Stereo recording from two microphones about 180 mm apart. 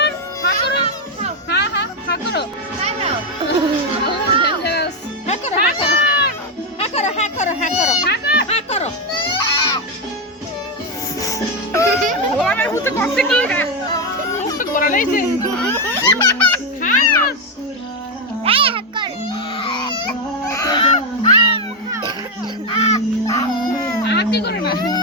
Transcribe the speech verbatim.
হ্যাঁ হ্যাঁ হ্যাঁ করো হ্যাঁ করো হ্যাঁ করো হ্যাঁ করো হ্যাঁ করো হ্যাঁ করো হ্যাঁ করো হ্যাঁ করো ও আমার মুখে কষ্ট কি হ্যাঁ মুখ তো গলা লাইছে হ্যাঁ এই হ্যাঁ কর আ কি করে না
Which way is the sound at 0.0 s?
70° left (ahead or behind).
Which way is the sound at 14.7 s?
50° left (ahead or behind).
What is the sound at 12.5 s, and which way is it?
Speech, 15° left (ahead or behind).